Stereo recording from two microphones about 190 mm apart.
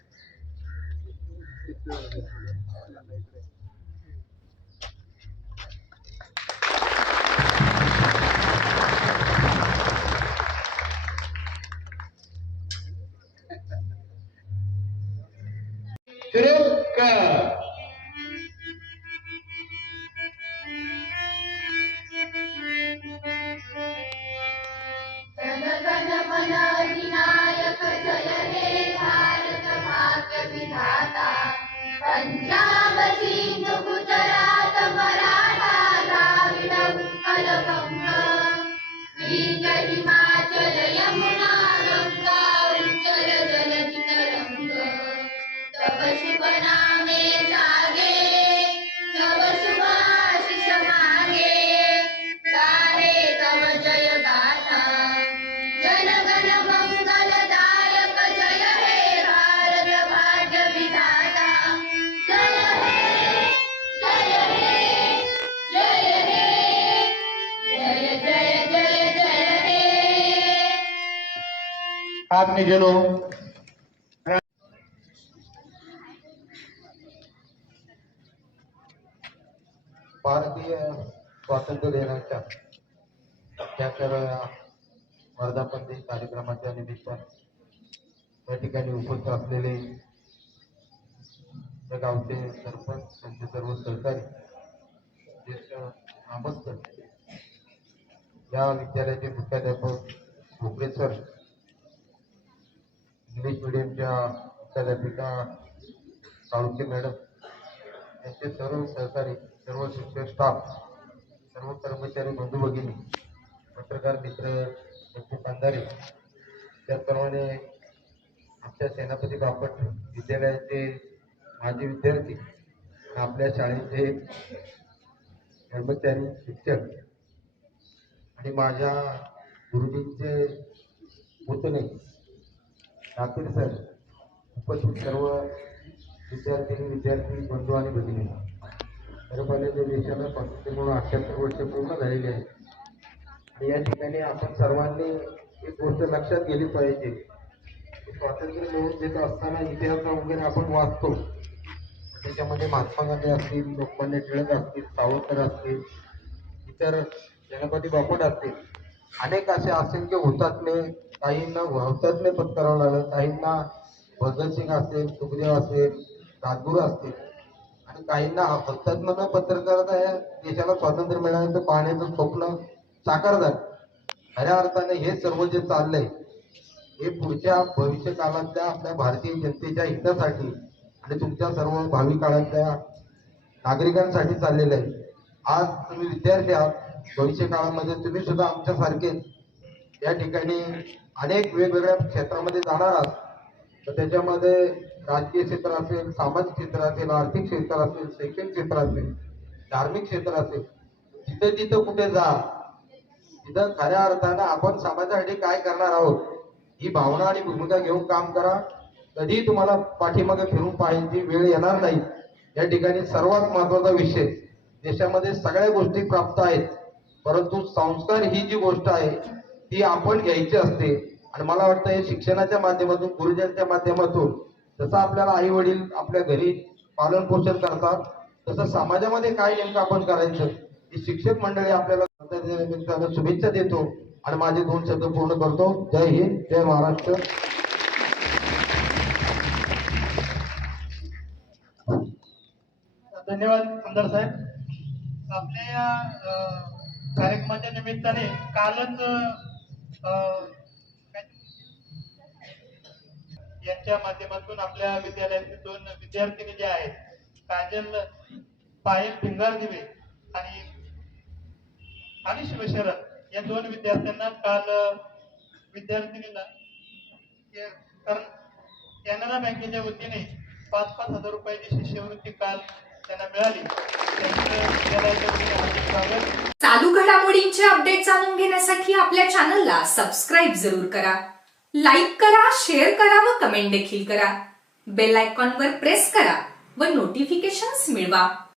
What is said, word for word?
विनायक जय हे भारत भाग्य विधाता पंजाब सिंधु गुजरात मराठा द्राविड उत्कल गंगा विंध्य हिमाचल यमुना गंगा उज्जल जलधि तरंग तव शुभ नामे जागे तव शुभ आशीष मागे गाहे तव जय गाथा जनगण मंगलदायक जय हे भारत भाग्य विधाता जय हे जय हे जय हे जय जय जय जय हे। आपने चलो भारतीय स्वातंत्र्य दिनाच्या वर्धापन दिन कार्यक्रमाच्या निमित्ताने या ठिकाणी उपस्थित असलेले या गावचे सरपंच त्यांचे सर्व सहकारी ज्येष्ठ ग्रामस्थ या विद्यालयाचे मुख्याध्यापक भोपळे सर इंग्लिश मीडियमच्या मुख्याध्यापिका काळुके मॅडम यांचे सर्व सहकारी सर्व शिक्षक स्टाफ सर्व कर्मचारी बंधू भगिनी पत्रकार मित्र बांधारे त्याचप्रमाणे आमच्या सेनापती बापट विद्यालयाचे माजी विद्यार्थी आपल्या शाळेचे कर्मचारी शिक्षक आणि माझ्या गुरुजींचे पुतणे रातील सर उपस्थित सर्व विद्यार्थी विद्यार्थी बंधू आणि भगिनी खरं पाहिलं देशाला स्वातंत्र्य म्हणून अठ्ठ्याहत्तर वर्ष पूर्ण झालेली आहे आणि या ठिकाणी आपण सर्वांनी एक गोष्ट लक्षात गेली पाहिजे की स्वातंत्र्य मिळवून देत असताना इतिहास वगैरे आपण वाचतो त्याच्यामध्ये महात्मा गांधी असतील लोकमान्य टिळक असतील सावरकर असतील इतर सेनापती बापट असतील अनेक असे असंख्य हुतात्मे काहींना हुतात्मे पत्करावं लागलं काहींना भगतसिंग असेल सुखदेव असेल राजगुरू असतील आणि काहींना हुतात्मा न पत्रकारता या देशाला स्वातंत्र्य मिळाल्याचं पाहण्याचं स्वप्न साकार झालं खऱ्या अर्थाने हे सर्व जे चाललंय हे पुढच्या भविष्य काळातल्या आपल्या भारतीय जनतेच्या हितासाठी आणि तुमच्या सर्व भावी काळातल्या नागरिकांसाठी चाललेलं आहे। आज तुम्ही विद्यार्थी आहात भविष्य काळामध्ये तुम्ही सुद्धा आमच्यासारखेच या ठिकाणी अनेक वेगवेगळ्या क्षेत्रामध्ये जाणार आहात तर त्याच्यामध्ये राजकीय क्षेत्र असेल सामाजिक क्षेत्र असेल आर्थिक क्षेत्र असेल शैक्षणिक क्षेत्र असेल धार्मिक क्षेत्र असेल तिथे तिथं कुठे जा तिथं खऱ्या अर्थानं आपण समाजासाठी काय करणार आहोत ही भावना आणि भूमिका घेऊन काम करा कधी तुम्हाला पाठीमागे फिरून पाहायची वेळ येणार नाही। या ठिकाणी सर्वात महत्वाचा विषय देशामध्ये सगळ्या गोष्टी प्राप्त आहेत परंतु संस्कार ही जी गोष्ट आहे ती आपण घ्यायची असते आणि मला वाटतं हे शिक्षणाच्या माध्यमातून गुरुजनांच्या माध्यमातून जसं आपल्याला आई वडील आपल्या घरी पालन पोषण करतात तसं समाजामध्ये काय नेमकं आपण करायचं ही शिक्षक मंडळी आपल्याला शुभेच्छा देतो आणि माझे दोन शब्द पूर्ण करतो। जय हिंद जय महाराष्ट्र। धन्यवाद आमदार साहेब। आपल्या या कार्यक्रमाच्या निमित्ताने कालच यांच्या माध्यमातून आपल्या विद्यालयातील दोन विद्यार्थिनी जे आहेत काजल पायल भिंगार दिवे आणि आणि शिवशरण या दोन विद्यार्थ्यांना काल विद्यार्थिनीला कॅनरा बँकेच्या वतीने पाच पाच हजार रुपयाची शिष्यवृत्ती काल त्यांना मिळाली। चालू घडामोडींचे अपडेट जाणून घेण्यासाठी आपल्या चॅनलला सबस्क्राईब जरूर करा, लाईक करा, शेअर करा व कमेंट देखील करा। बेल आयकॉनवर प्रेस करा व नोटिफिकेशन्स मिळवा।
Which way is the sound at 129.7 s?
40° right (ahead or behind).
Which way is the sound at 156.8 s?
50° left (ahead or behind).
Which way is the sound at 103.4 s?
25° right (ahead or behind).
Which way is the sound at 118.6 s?
55° right (ahead or behind).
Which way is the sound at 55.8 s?
50° right (ahead or behind).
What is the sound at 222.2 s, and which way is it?
Speech, 25° right (ahead or behind).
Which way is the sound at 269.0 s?
25° right (ahead or behind).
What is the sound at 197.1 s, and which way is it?
Speech, 25° right (ahead or behind).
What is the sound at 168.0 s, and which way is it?
Speech, 25° right (ahead or behind).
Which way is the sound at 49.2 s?
60° right (ahead or behind).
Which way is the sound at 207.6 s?
25° right (ahead or behind).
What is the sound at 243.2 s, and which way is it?
Speech, 25° right (ahead or behind).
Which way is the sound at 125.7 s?
55° right (ahead or behind).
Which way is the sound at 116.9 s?
50° right (ahead or behind).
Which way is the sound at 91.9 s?
30° right (ahead or behind).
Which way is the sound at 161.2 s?
35° right (ahead or behind).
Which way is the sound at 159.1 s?
10° right (ahead or behind).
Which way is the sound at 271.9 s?
25° right (ahead or behind).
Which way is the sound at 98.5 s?
30° right (ahead or behind).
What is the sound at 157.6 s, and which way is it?
Speech, 35° left (ahead or behind).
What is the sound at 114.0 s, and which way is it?
A man's voice, 60° right (ahead or behind).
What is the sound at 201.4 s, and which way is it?
Speech, 25° right (ahead or behind).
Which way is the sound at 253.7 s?
25° right (ahead or behind).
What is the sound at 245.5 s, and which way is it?
Music, 25° right (ahead or behind).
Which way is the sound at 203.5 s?
25° right (ahead or behind).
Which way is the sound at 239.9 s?
50° right (ahead or behind).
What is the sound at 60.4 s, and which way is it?
Music, 60° right (ahead or behind).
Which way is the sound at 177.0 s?
25° right (ahead or behind).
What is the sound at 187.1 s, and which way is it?
Speech, 20° right (ahead or behind).